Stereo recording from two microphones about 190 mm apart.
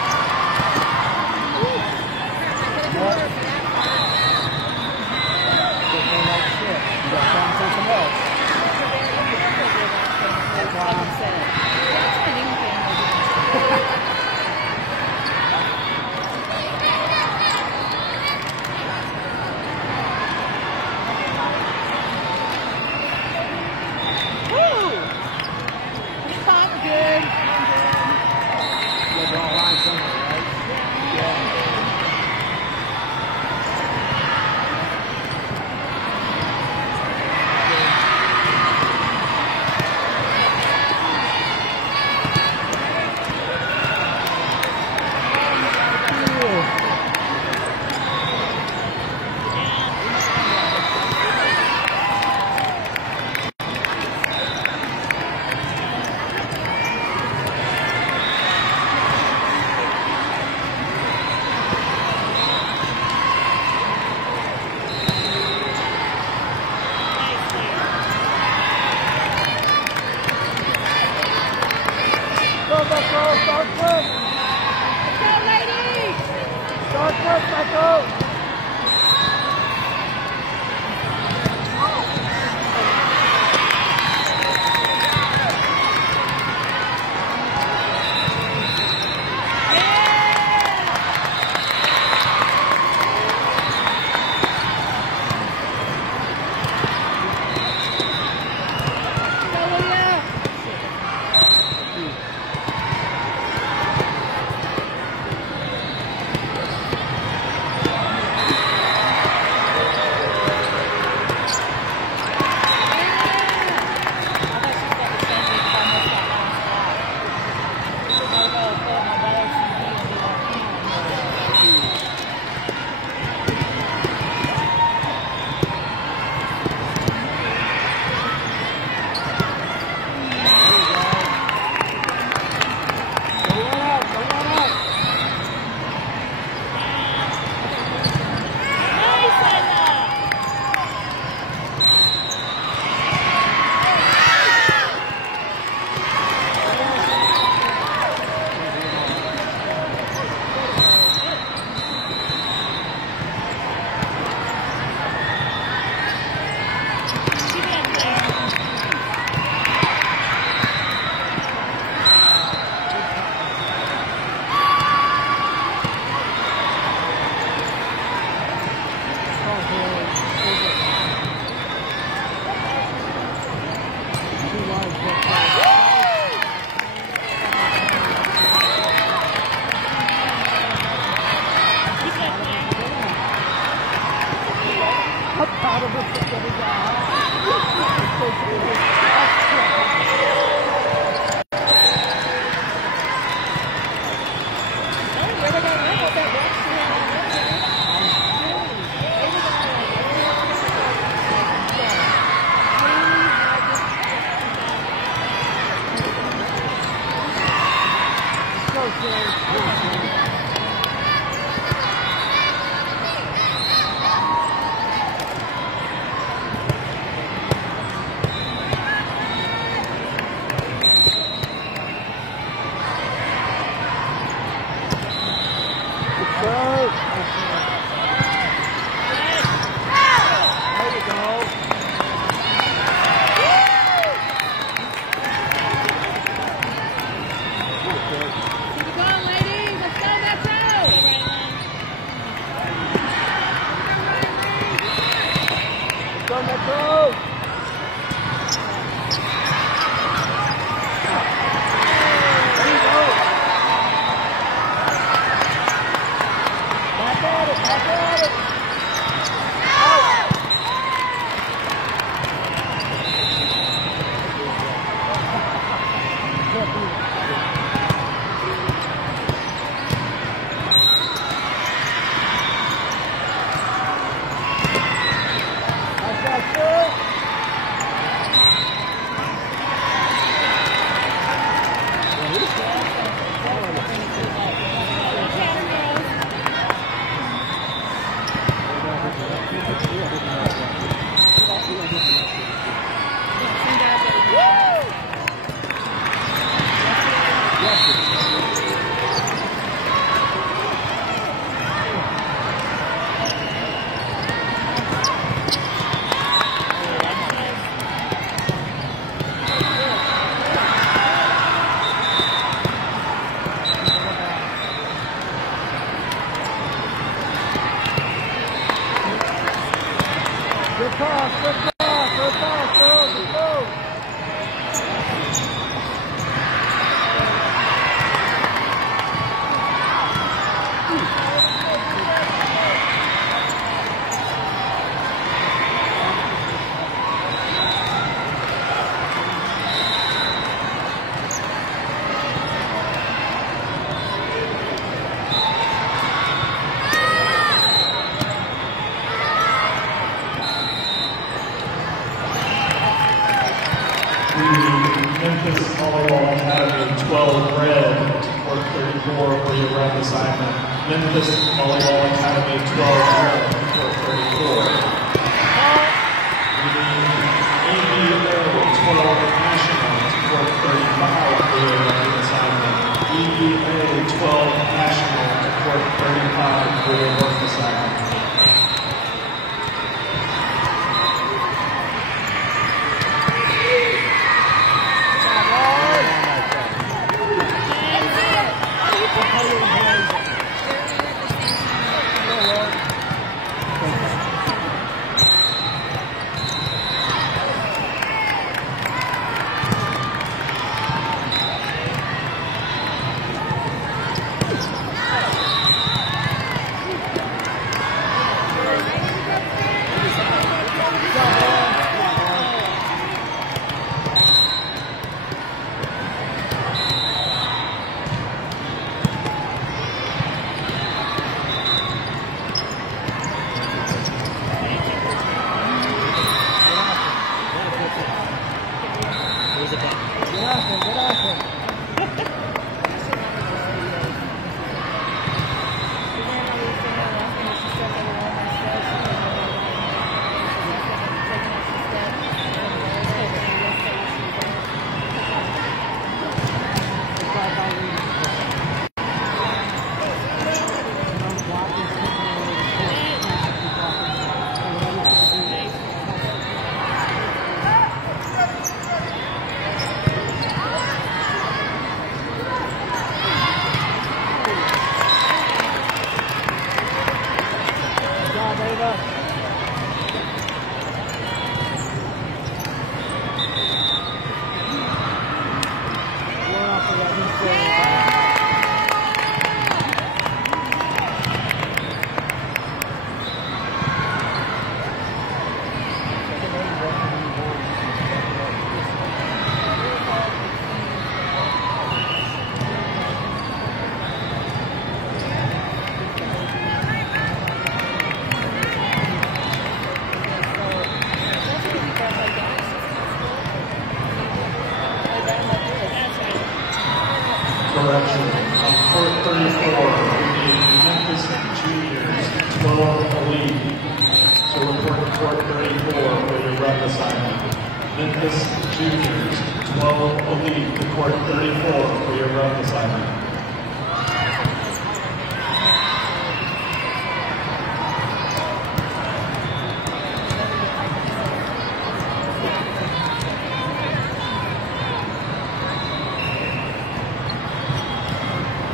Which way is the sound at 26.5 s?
45° right (ahead or behind).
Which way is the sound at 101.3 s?
10° left (ahead or behind).